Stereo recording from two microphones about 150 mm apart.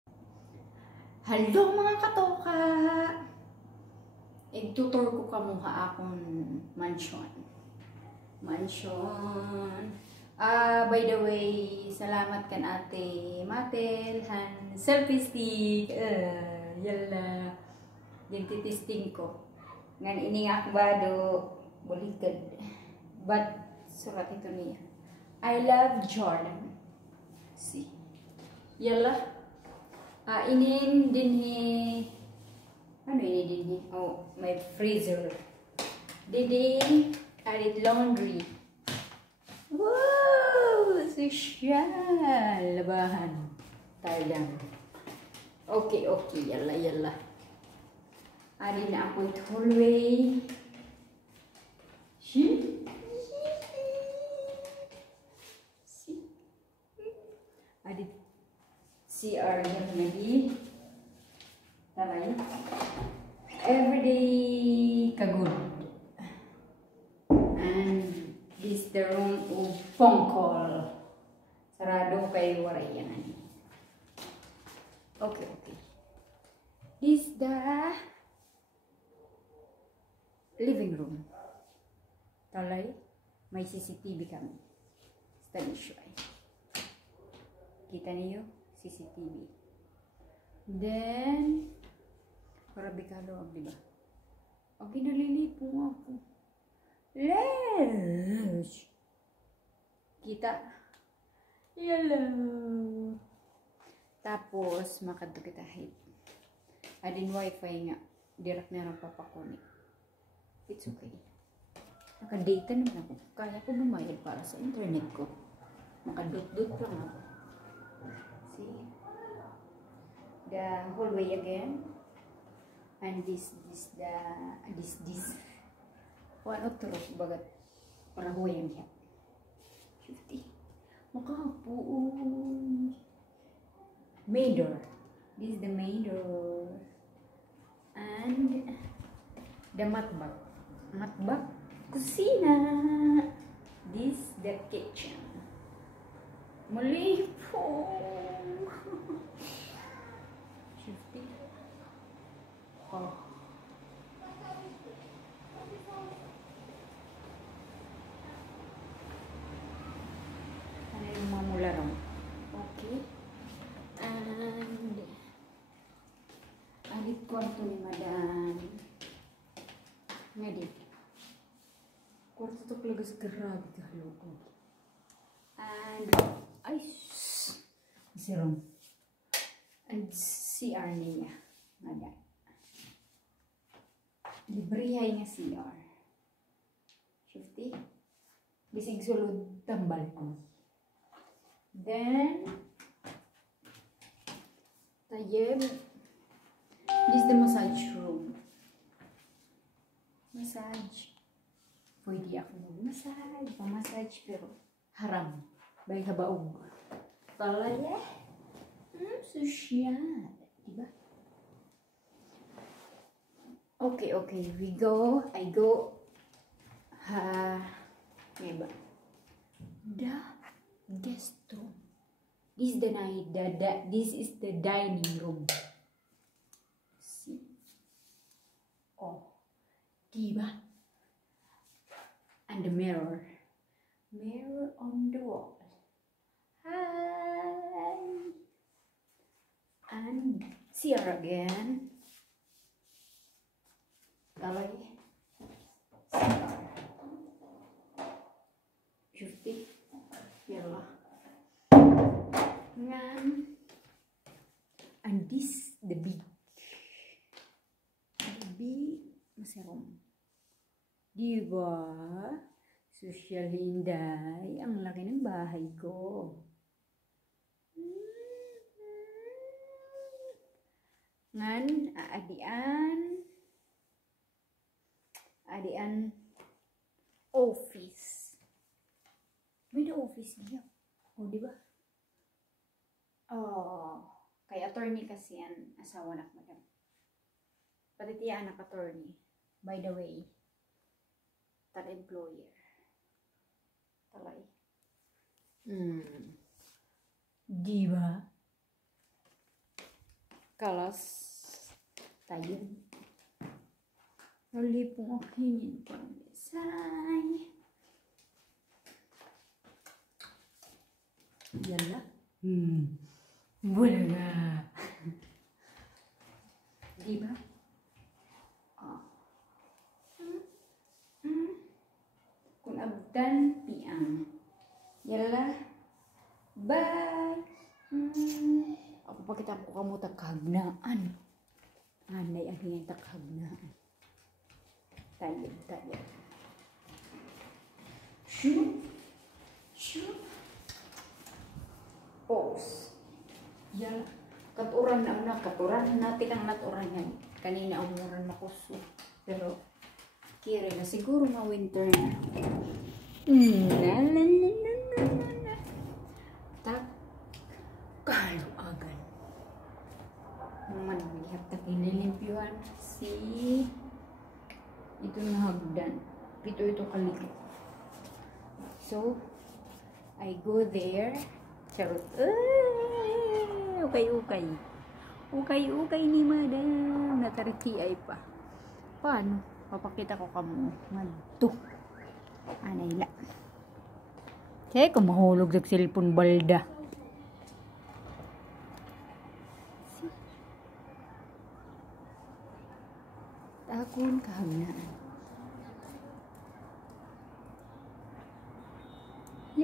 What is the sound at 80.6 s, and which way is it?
A woman's voice, 20° right (ahead or behind).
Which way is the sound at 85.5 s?
20° right (ahead or behind).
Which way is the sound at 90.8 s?
20° right (ahead or behind).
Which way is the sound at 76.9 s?
30° right (ahead or behind).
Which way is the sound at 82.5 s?
20° right (ahead or behind).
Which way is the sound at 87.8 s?
15° right (ahead or behind).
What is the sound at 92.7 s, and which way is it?
A woman's voice, 20° right (ahead or behind).